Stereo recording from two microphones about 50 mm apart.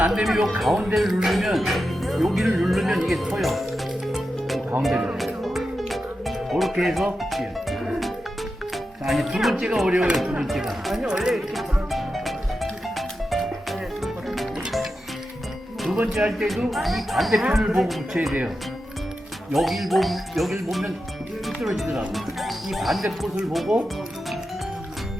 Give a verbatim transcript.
안 되면 요 가운데를 누르면, 여기를 누르면 이게 터요. 요 가운데를. 그렇게 해서 붙여요. 아니, 두 번째가 어려워요, 두 번째가. 아니, 원래 이렇게 걸어. 두 번째 할 때도 이 반대편을 보고 붙여야 돼요. 여길 보면, 여길 보면 삐뚤어지더라고. 이 반대 꽃을 보고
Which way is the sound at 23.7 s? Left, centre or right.
Right.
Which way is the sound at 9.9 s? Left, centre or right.
Centre.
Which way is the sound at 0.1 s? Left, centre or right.
Centre.